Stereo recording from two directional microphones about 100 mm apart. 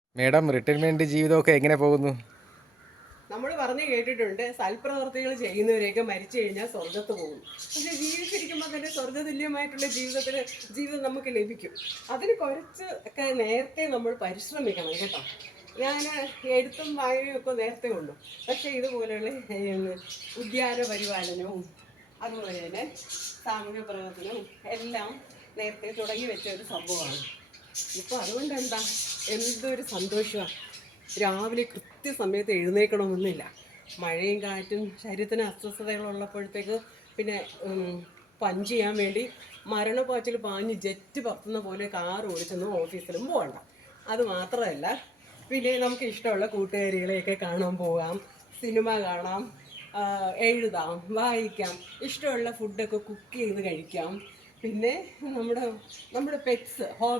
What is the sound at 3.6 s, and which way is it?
Speech, 35° left (ahead or behind).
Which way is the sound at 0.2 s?
Centre (ahead or behind).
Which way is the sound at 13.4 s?
45° left (ahead or behind).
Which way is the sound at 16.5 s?
40° left (ahead or behind).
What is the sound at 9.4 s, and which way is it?
Speech, 30° left (ahead or behind).